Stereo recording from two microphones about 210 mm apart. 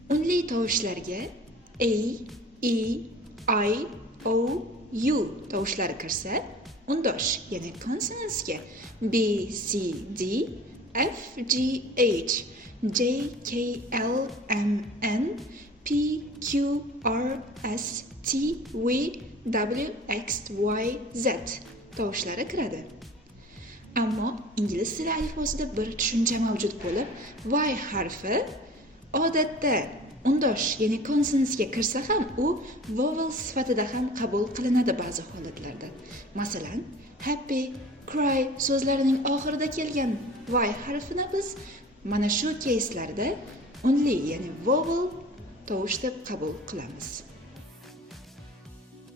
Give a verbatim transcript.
Unli tovushlarga a, e, i, o, u tovushlari kirsa, undosh, ya'ni konsonantsga b, c, d, f, g, h, j, k, l, m, n, p, q, r, s, t, v, w, x, y, z tovushlari kiradi. Ammo ingliz tili alifbosida bir tushuncha mavjud bo'lib, y harfi odatda undosh, ya'ni konsonantsga kirsa ham u vowel sifatida ham qabul qilinadi ba'zi holatlarda. Masalan, happy, cry so'zlarining oxirida kelgan y harfini biz mana shu case'larda only, ya'ni vowel tovush deb qabul qilamiz.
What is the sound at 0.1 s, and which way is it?
A woman's voice, 40° right (ahead or behind).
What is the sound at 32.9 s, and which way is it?
A woman's voice, 40° right (ahead or behind).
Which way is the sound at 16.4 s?
40° right (ahead or behind).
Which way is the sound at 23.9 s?
40° right (ahead or behind).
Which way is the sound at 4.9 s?
40° right (ahead or behind).